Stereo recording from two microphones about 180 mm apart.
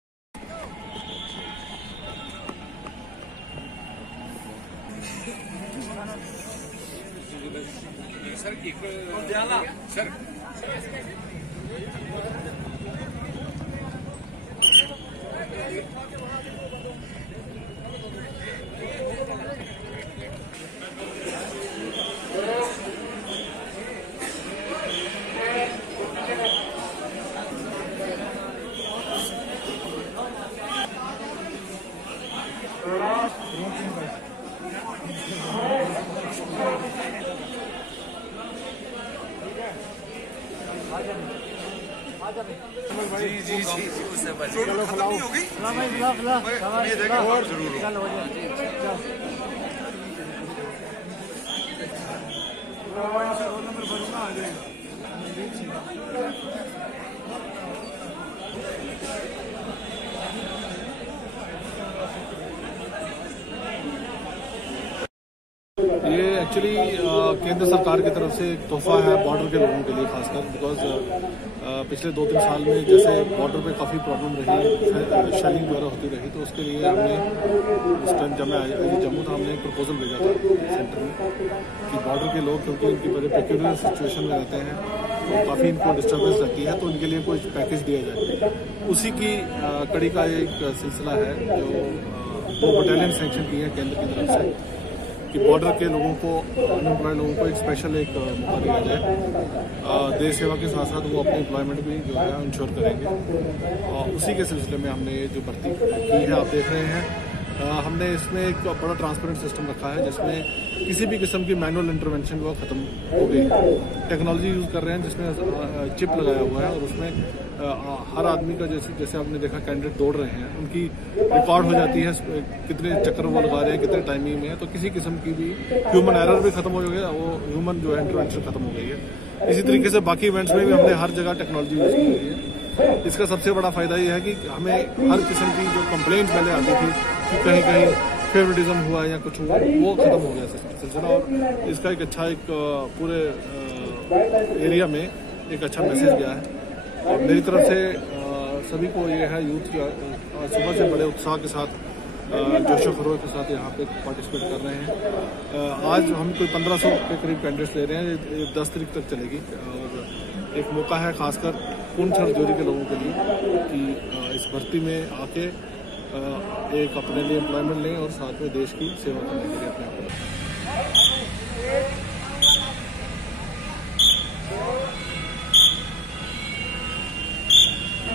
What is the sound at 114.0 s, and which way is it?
A man's voice, 5° left (ahead or behind).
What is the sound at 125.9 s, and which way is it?
A man's voice, centre (ahead or behind).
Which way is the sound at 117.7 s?
5° left (ahead or behind).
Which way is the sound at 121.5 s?
5° left (ahead or behind).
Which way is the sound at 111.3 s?
5° left (ahead or behind).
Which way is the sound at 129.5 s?
5° left (ahead or behind).